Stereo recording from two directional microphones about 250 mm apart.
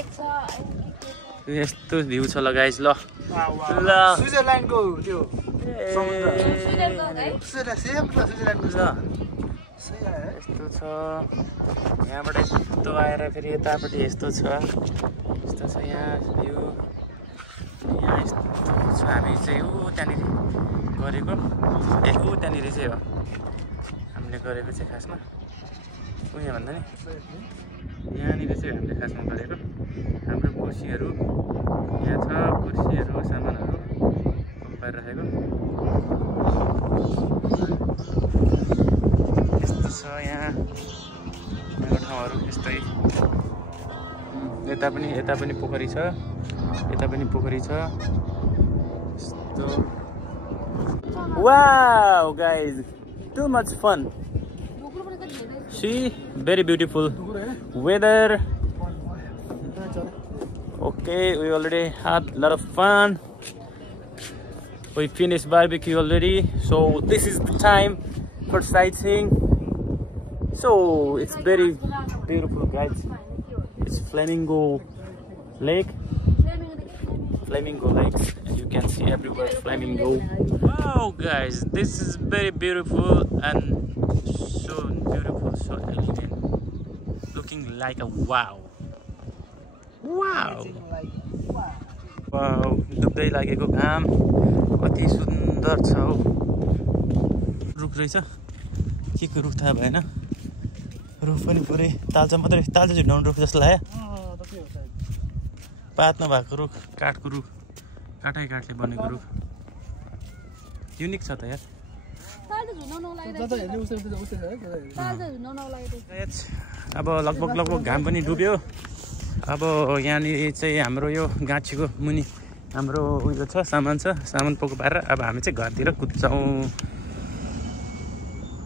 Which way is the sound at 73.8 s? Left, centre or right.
Centre.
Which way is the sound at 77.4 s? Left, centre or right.
Centre.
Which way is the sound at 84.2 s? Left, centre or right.
Centre.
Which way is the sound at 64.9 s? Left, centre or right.
Centre.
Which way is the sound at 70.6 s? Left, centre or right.
Centre.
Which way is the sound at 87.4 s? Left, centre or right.
Centre.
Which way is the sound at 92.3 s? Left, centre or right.
Centre.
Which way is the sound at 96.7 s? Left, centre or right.
Centre.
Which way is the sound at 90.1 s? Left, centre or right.
Centre.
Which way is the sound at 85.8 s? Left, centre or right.
Centre.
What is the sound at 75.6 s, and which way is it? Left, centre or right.
Speech, centre.